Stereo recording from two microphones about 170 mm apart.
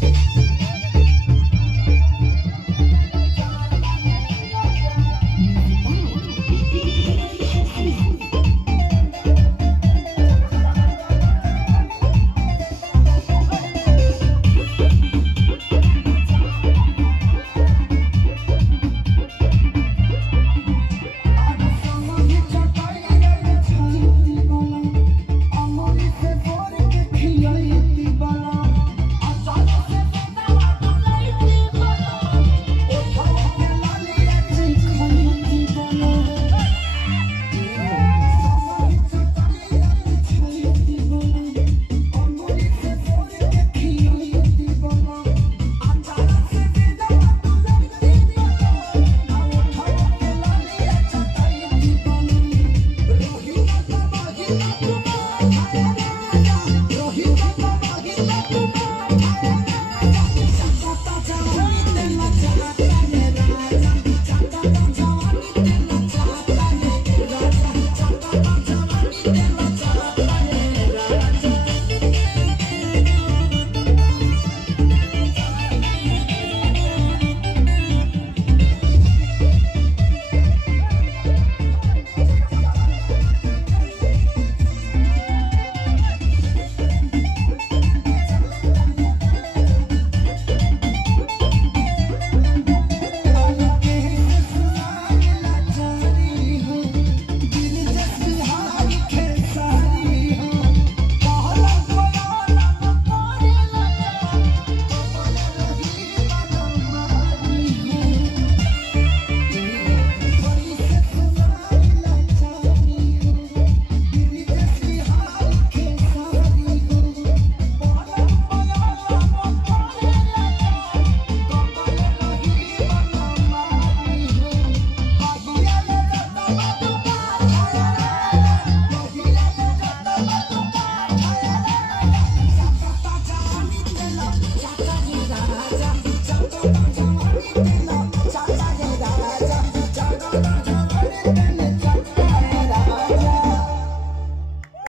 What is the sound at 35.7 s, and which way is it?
Music, 45° right (ahead or behind).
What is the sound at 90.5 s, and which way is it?
Music, 25° right (ahead or behind).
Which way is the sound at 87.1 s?
40° right (ahead or behind).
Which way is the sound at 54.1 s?
35° right (ahead or behind).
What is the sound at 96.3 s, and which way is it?
Music, 30° right (ahead or behind).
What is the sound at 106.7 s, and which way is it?
Music, 25° right (ahead or behind).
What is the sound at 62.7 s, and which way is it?
Music, 40° right (ahead or behind).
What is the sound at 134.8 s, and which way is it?
Music, 30° right (ahead or behind).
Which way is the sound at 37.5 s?
40° right (ahead or behind).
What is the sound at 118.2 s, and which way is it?
Music, 30° right (ahead or behind).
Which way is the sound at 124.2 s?
25° right (ahead or behind).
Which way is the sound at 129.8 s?
30° right (ahead or behind).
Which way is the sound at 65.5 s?
30° right (ahead or behind).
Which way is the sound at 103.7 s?
25° right (ahead or behind).